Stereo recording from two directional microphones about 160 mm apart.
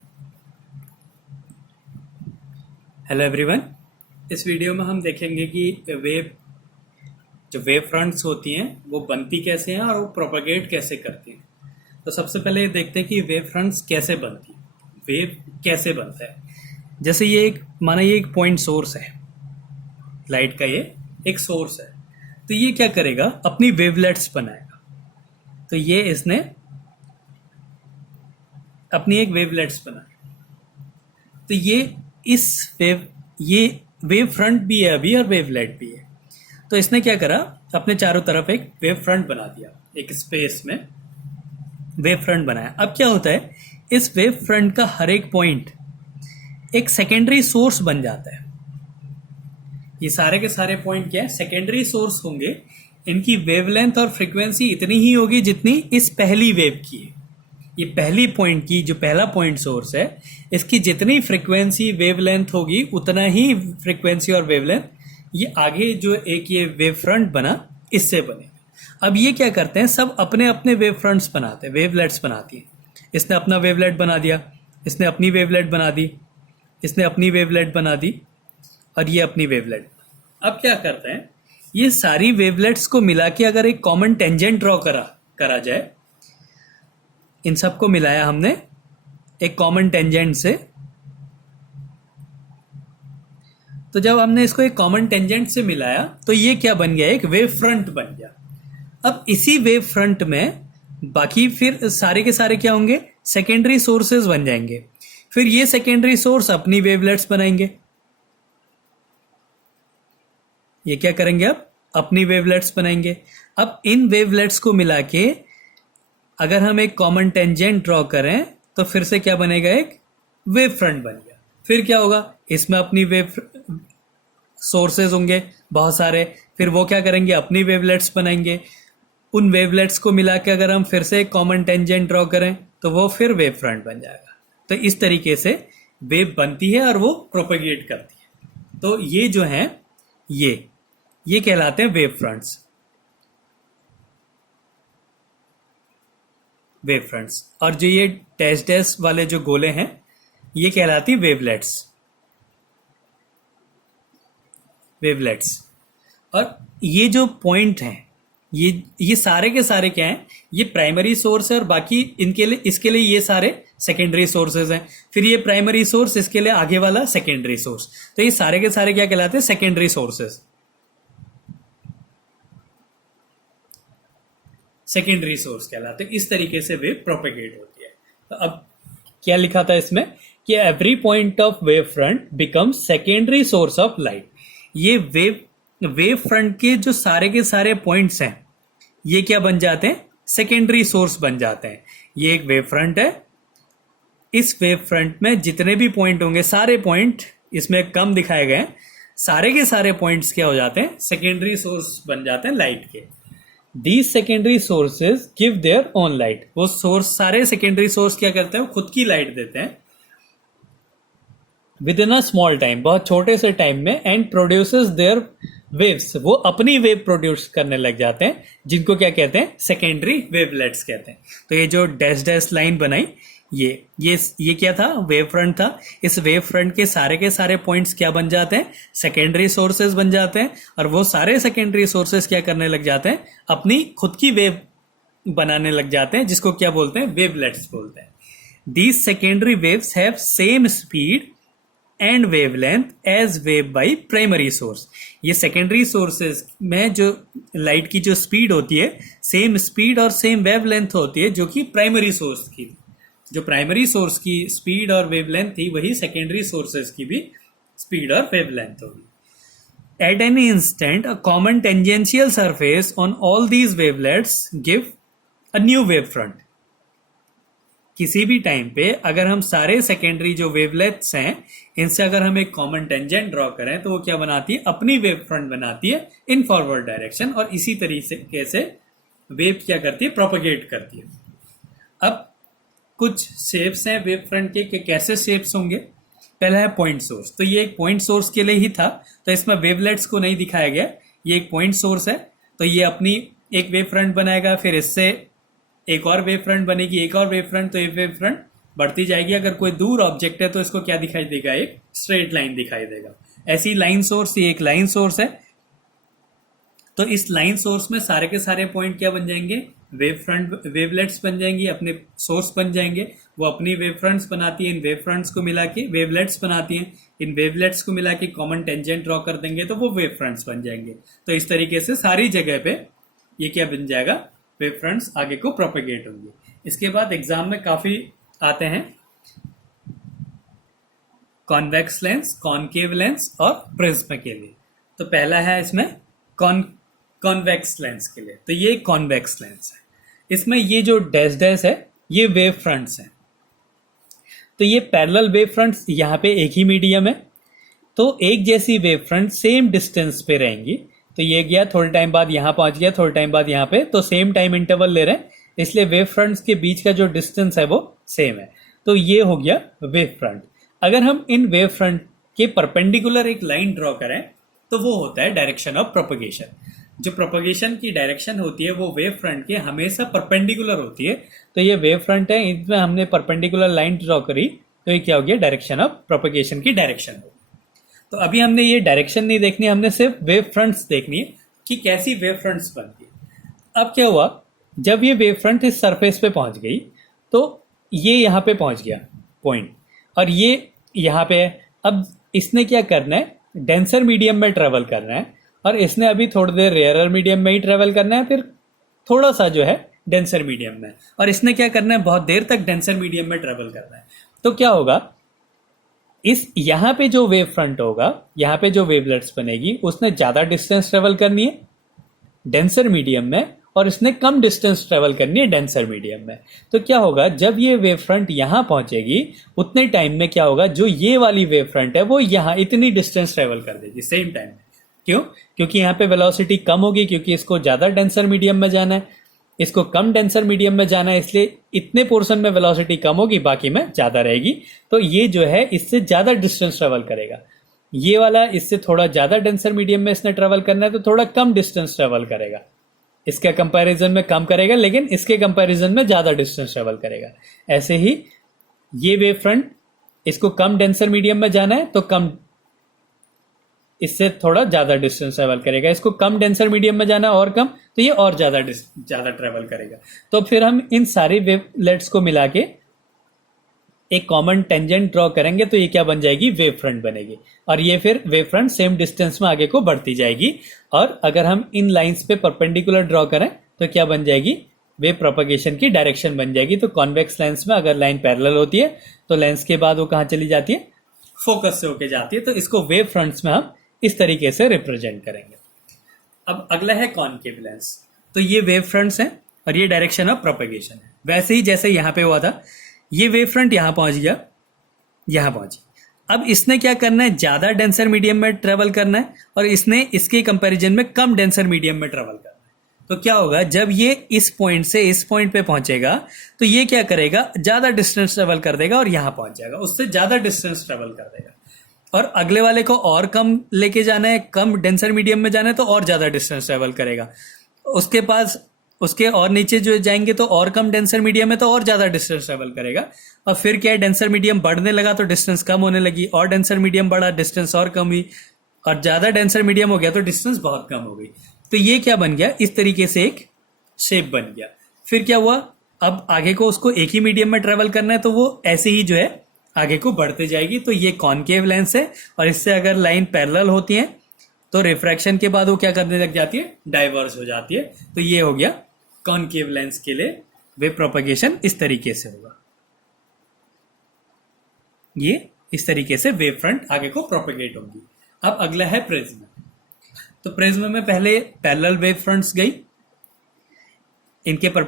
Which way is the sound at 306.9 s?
65° right (ahead or behind).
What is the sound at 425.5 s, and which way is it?
Speech, 40° right (ahead or behind).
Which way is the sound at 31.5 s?
65° right (ahead or behind).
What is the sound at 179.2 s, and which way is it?
Speech, 40° right (ahead or behind).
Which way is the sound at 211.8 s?
35° right (ahead or behind).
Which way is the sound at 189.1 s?
70° right (ahead or behind).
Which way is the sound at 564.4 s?
65° right (ahead or behind).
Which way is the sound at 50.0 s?
65° right (ahead or behind).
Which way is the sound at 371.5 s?
40° right (ahead or behind).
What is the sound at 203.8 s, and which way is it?
Speech, 40° right (ahead or behind).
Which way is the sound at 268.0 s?
60° right (ahead or behind).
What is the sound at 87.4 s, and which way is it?
Speech, 85° right.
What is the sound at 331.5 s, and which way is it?
Speech, 65° right (ahead or behind).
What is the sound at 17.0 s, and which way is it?
Speech, 65° right (ahead or behind).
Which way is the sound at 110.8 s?
75° right (ahead or behind).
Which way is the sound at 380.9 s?
55° right (ahead or behind).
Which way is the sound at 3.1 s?
55° right (ahead or behind).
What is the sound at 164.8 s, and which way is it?
Speech, 60° right (ahead or behind).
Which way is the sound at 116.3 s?
85° right.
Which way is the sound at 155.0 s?
60° right (ahead or behind).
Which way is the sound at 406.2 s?
35° right (ahead or behind).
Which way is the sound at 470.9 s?
40° right (ahead or behind).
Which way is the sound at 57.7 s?
65° right (ahead or behind).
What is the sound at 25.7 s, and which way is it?
Speech, 75° right (ahead or behind).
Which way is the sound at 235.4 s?
55° right (ahead or behind).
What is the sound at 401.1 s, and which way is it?
Speech, 70° right (ahead or behind).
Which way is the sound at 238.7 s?
70° right (ahead or behind).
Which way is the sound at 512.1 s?
65° right (ahead or behind).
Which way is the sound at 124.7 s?
65° right (ahead or behind).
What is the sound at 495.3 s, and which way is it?
Speech, 75° right (ahead or behind).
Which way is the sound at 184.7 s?
65° right (ahead or behind).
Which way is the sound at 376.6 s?
50° right (ahead or behind).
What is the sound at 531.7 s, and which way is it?
Speech, 65° right (ahead or behind).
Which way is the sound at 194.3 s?
65° right (ahead or behind).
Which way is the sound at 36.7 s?
65° right (ahead or behind).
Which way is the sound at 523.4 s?
70° right (ahead or behind).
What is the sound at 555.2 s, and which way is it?
Speech, 75° right (ahead or behind).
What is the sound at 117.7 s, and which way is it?
Speech, 75° right (ahead or behind).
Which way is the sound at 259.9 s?
70° right (ahead or behind).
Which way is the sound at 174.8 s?
50° right (ahead or behind).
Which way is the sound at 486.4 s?
60° right (ahead or behind).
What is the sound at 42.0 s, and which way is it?
Speech, 65° right (ahead or behind).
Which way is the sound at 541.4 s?
65° right (ahead or behind).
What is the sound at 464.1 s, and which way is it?
Speech, 40° right (ahead or behind).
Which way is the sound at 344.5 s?
40° right (ahead or behind).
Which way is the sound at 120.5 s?
65° right (ahead or behind).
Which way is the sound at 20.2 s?
60° right (ahead or behind).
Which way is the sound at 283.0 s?
55° right (ahead or behind).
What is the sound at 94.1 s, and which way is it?
Speech, 80° right.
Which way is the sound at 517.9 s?
65° right (ahead or behind).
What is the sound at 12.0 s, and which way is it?
Speech, 60° right (ahead or behind).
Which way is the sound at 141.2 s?
65° right (ahead or behind).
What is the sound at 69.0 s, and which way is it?
Speech, 75° right (ahead or behind).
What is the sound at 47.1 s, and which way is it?
Speech, 75° right (ahead or behind).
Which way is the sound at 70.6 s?
80° right.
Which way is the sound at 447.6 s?
40° right (ahead or behind).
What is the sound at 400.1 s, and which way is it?
Speech, 45° right (ahead or behind).